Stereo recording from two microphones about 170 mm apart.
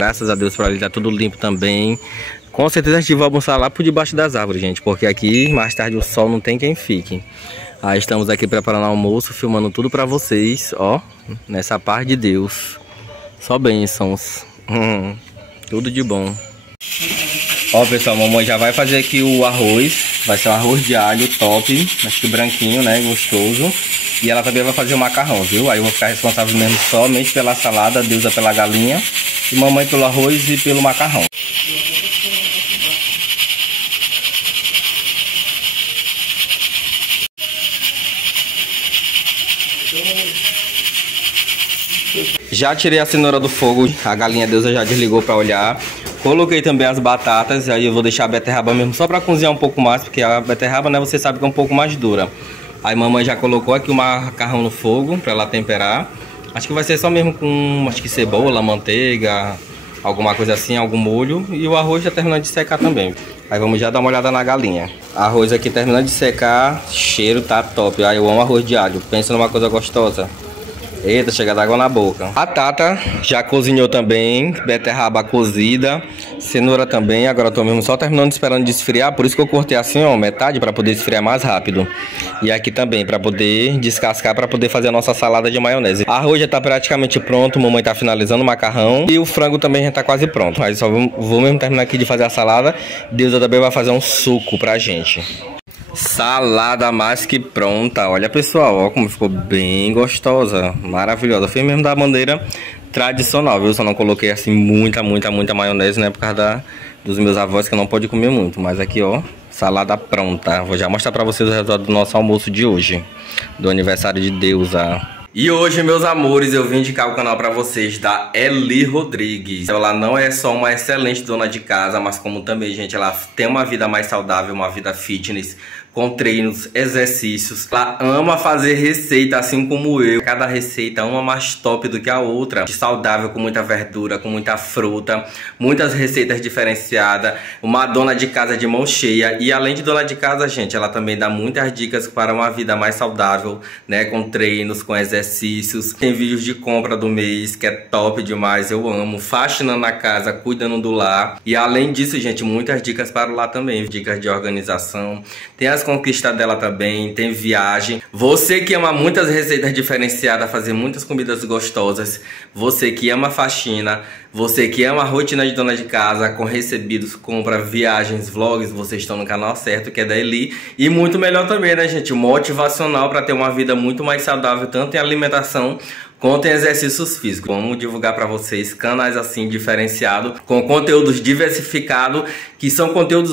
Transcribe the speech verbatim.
Graças a Deus, por ali tá tudo limpo também. Com certeza a gente vai almoçar lá por debaixo das árvores, gente, porque aqui mais tarde o sol não tem quem fique. Aí estamos aqui preparando o almoço, filmando tudo pra vocês, ó, nessa paz de Deus. Só bênçãos. Hum, tudo de bom. Ó, pessoal, a mamãe já vai fazer aqui o arroz. Vai ser um arroz de alho top, acho que branquinho, né, gostoso. E ela também vai fazer o macarrão, viu? Aí eu vou ficar responsável mesmo somente pela salada, a Deusa pela galinha. E mamãe pelo arroz e pelo macarrão. Já tirei a cenoura do fogo, a galinha Deusa já desligou para olhar. Coloquei também as batatas, aí eu vou deixar a beterraba mesmo só para cozinhar um pouco mais, porque a beterraba, né, você sabe que é um pouco mais dura. Aí mamãe já colocou aqui o macarrão no fogo para ela temperar. Acho que vai ser só mesmo com, acho que cebola, manteiga, alguma coisa assim, algum molho. E o arroz já terminando de secar também. Aí vamos já dar uma olhada na galinha. Arroz aqui terminando de secar, cheiro tá top. Aí eu amo arroz de alho, pensa numa coisa gostosa. Eita, chega d'água na boca. Batata já cozinhou também, beterraba cozida, cenoura também. Agora eu tô mesmo só terminando esperando de esfriar, por isso que eu cortei assim, ó, metade para poder esfriar mais rápido. E aqui também para poder descascar, para poder fazer a nossa salada de maionese. Arroz já tá praticamente pronto, mamãe tá finalizando o macarrão e o frango também já tá quase pronto. Mas só vou, vou mesmo terminar aqui de fazer a salada. Deusa também vai fazer um suco pra gente. Salada mais que pronta. Olha, pessoal, ó como ficou bem gostosa, maravilhosa. Fiz mesmo da maneira tradicional, viu? Só não coloquei assim muita, muita, muita maionese, né? Por causa da, dos meus avós que não pode comer muito. Mas aqui, ó, salada pronta. Vou já mostrar pra vocês o resultado do nosso almoço de hoje, do aniversário de Deusa. E hoje, meus amores, eu vim indicar o canal pra vocês da Eli Rodrigues. Ela não é só uma excelente dona de casa, mas como também, gente, ela tem uma vida mais saudável, uma vida fitness, com treinos, exercícios. Ela ama fazer receita, assim como eu. Cada receita uma mais top do que a outra. Saudável, com muita verdura, com muita fruta, muitas receitas diferenciadas. Uma dona de casa de mão cheia. E além de dona de casa, gente, ela também dá muitas dicas para uma vida mais saudável, né? Com treinos, com exercícios. Tem vídeos de compra do mês, que é top demais, eu amo. Faxinando a casa, cuidando do lar. E além disso, gente, muitas dicas para o lar também. Dicas de organização. Tem as conquistas dela também, tem viagem. Você que ama muitas receitas diferenciadas, fazer muitas comidas gostosas, você que ama faxina, você que ama a rotina de dona de casa, com recebidos, compra, viagens, vlogs, vocês estão no canal certo, que é da Eli. E muito melhor também, né, gente? Motivacional para ter uma vida muito mais saudável, tanto em alimentação quanto em exercícios físicos. Vamos divulgar para vocês canais assim diferenciados, com conteúdos diversificados, que são conteúdos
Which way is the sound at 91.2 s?
20° left (ahead or behind).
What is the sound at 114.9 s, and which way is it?
Speech, 5° left (ahead or behind).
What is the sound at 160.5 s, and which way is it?
Speech, centre (ahead or behind).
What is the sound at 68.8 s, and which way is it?
A man's voice, centre (ahead or behind).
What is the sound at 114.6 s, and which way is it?
A man's voice, 20° left (ahead or behind).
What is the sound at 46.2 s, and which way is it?
A man's voice, centre (ahead or behind).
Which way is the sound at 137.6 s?
Centre (ahead or behind).